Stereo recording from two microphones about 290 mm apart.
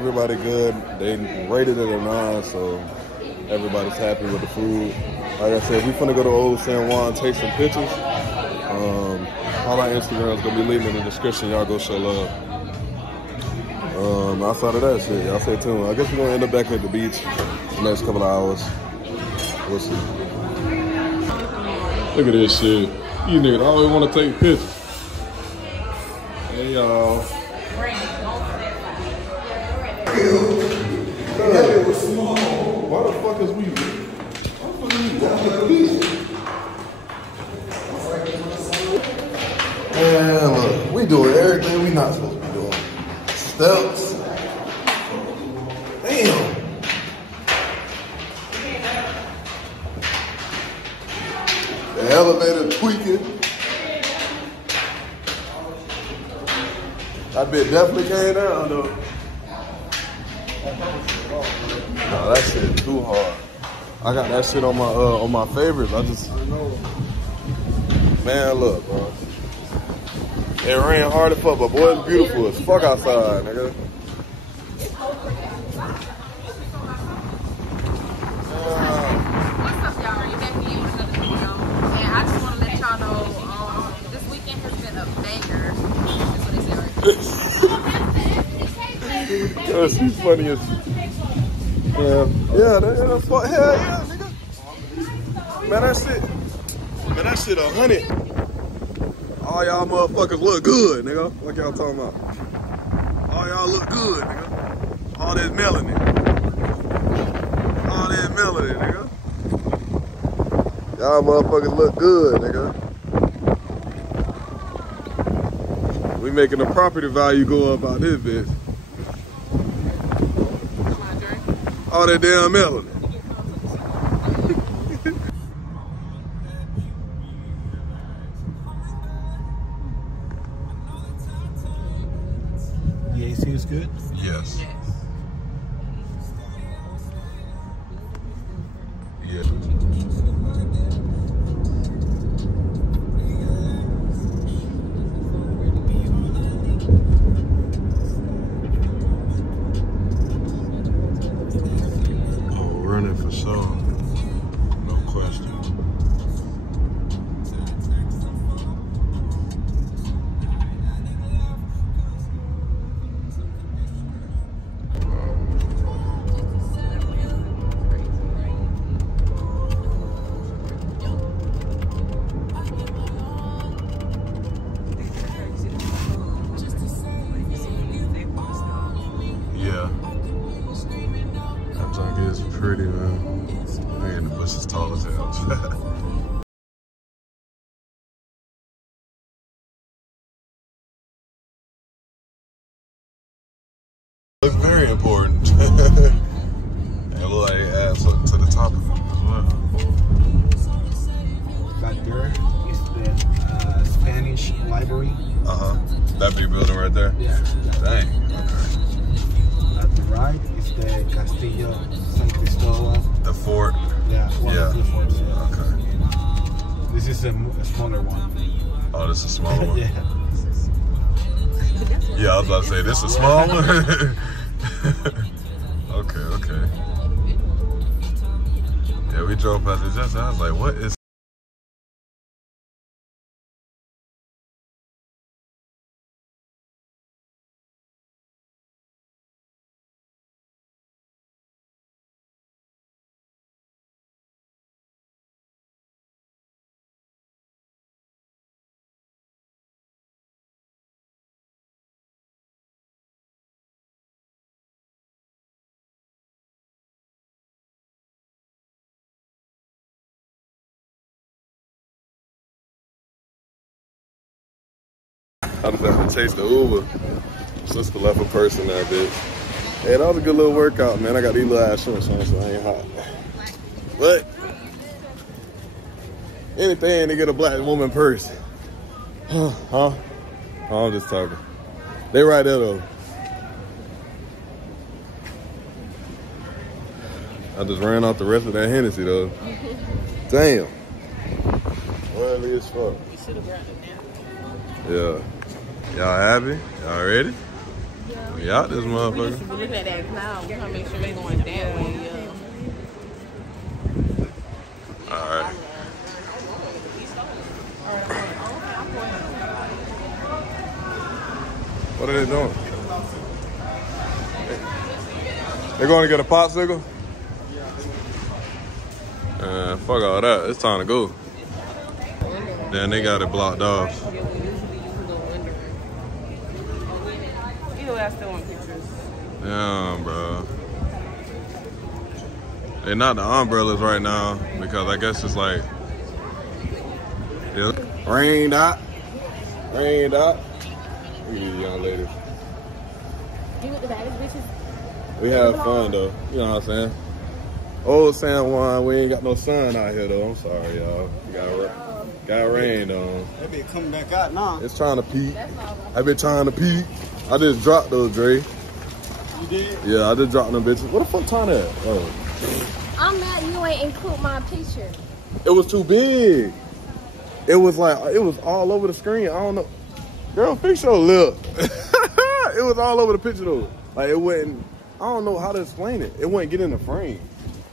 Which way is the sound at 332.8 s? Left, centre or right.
Centre.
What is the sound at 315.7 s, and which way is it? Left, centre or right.
A man's voice, centre.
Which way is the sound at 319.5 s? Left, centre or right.
Centre.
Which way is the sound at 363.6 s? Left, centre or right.
Centre.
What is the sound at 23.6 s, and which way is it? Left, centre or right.
A man's voice, right.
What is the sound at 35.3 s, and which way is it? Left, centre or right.
A man's voice, centre.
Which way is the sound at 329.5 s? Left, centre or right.
Centre.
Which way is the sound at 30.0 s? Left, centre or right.
Centre.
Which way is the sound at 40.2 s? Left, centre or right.
Centre.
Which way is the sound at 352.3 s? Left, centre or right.
Right.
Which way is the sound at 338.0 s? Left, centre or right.
Centre.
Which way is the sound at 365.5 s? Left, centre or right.
Centre.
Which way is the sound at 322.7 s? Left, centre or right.
Centre.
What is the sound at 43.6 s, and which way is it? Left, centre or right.
Speech, centre.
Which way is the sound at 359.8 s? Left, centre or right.
Centre.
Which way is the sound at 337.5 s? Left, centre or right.
Centre.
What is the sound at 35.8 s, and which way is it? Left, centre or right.
Music, centre.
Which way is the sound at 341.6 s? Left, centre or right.
Right.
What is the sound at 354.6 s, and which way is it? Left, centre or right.
A man's voice, centre.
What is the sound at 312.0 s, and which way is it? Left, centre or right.
Speech, centre.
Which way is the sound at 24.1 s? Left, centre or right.
Centre.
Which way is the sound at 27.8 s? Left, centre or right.
Centre.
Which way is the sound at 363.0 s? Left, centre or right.
Centre.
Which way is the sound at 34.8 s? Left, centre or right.
Centre.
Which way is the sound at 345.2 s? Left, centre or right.
Right.